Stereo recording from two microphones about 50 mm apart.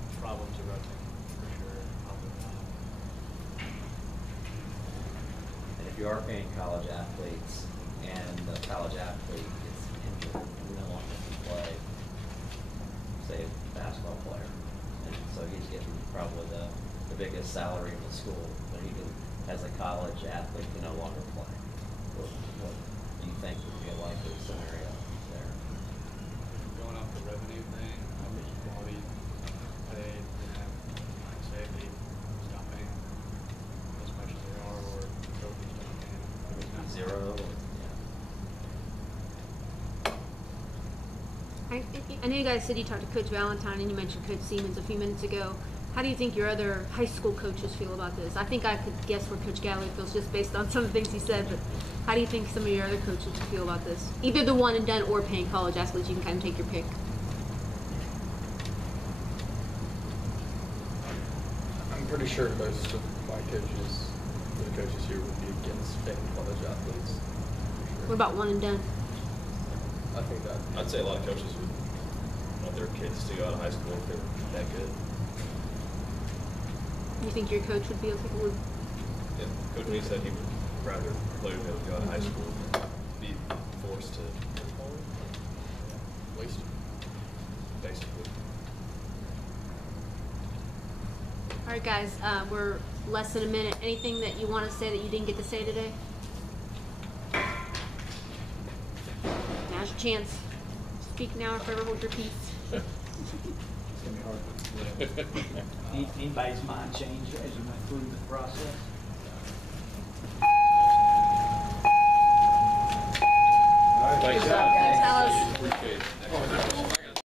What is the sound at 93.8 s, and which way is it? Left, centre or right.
A woman's voice, centre.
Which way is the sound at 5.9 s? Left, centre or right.
Centre.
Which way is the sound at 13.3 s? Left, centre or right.
Centre.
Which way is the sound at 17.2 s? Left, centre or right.
Centre.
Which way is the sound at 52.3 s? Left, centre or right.
Centre.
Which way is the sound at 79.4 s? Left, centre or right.
Centre.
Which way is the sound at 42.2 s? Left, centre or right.
Right.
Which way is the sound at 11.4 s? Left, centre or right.
Centre.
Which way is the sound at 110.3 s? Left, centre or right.
Centre.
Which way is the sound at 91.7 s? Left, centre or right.
Right.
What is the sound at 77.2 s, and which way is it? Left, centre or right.
Speech, centre.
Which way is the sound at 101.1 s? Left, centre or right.
Centre.